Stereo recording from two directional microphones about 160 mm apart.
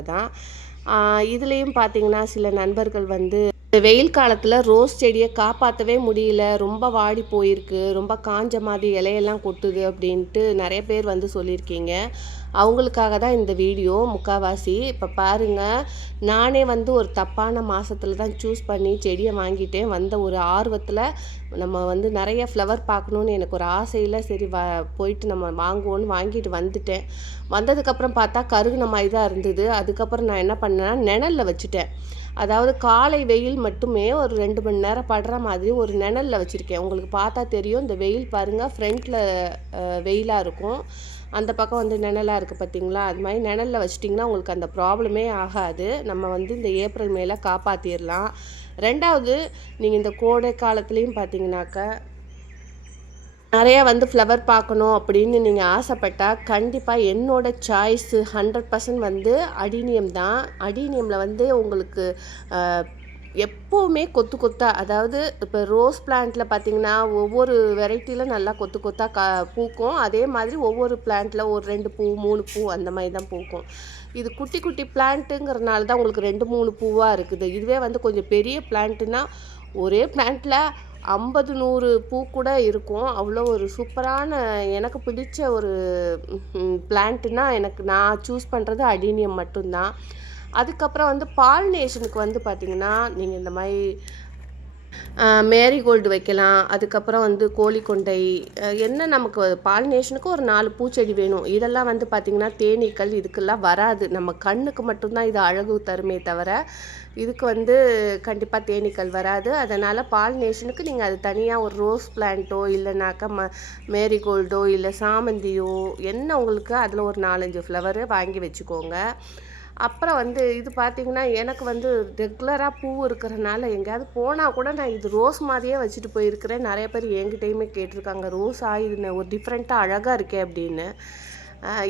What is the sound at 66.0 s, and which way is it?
Speech, 30° right (ahead or behind).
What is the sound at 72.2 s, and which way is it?
Speech, 10° right (ahead or behind).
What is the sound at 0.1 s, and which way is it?
A woman's voice, 40° right (ahead or behind).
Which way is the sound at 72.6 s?
20° right (ahead or behind).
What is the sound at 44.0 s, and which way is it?
Speech, 30° right (ahead or behind).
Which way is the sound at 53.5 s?
40° right (ahead or behind).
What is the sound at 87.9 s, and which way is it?
A woman's voice, 25° right (ahead or behind).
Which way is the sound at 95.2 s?
25° right (ahead or behind).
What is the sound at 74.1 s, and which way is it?
Speech, 25° right (ahead or behind).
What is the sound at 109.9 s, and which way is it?
A woman's voice, 25° right (ahead or behind).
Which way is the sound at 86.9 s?
20° right (ahead or behind).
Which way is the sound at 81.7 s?
40° right (ahead or behind).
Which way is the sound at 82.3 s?
20° right (ahead or behind).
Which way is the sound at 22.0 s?
35° right (ahead or behind).